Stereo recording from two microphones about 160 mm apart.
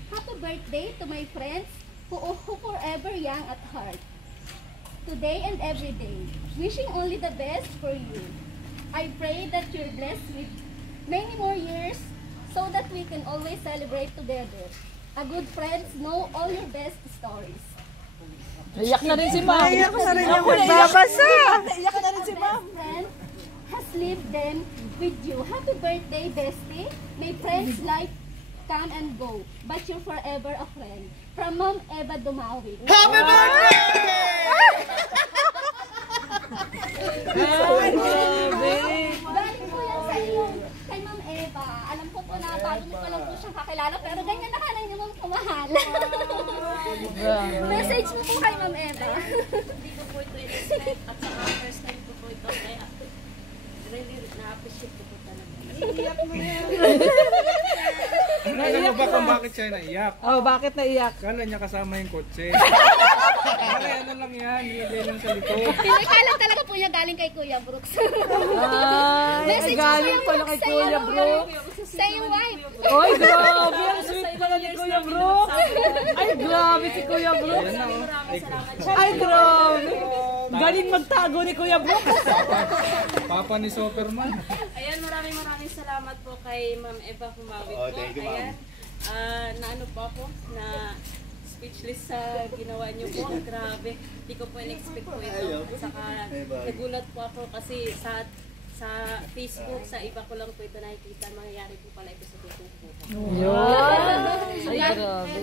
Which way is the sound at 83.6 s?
35° right (ahead or behind).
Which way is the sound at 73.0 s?
20° left (ahead or behind).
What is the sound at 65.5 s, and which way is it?
Speech, 70° right (ahead or behind).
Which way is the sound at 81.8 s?
80° right.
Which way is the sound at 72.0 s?
65° right (ahead or behind).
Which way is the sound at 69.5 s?
65° right (ahead or behind).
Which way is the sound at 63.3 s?
25° left (ahead or behind).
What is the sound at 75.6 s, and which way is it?
Speech, 60° right (ahead or behind).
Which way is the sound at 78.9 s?
30° left (ahead or behind).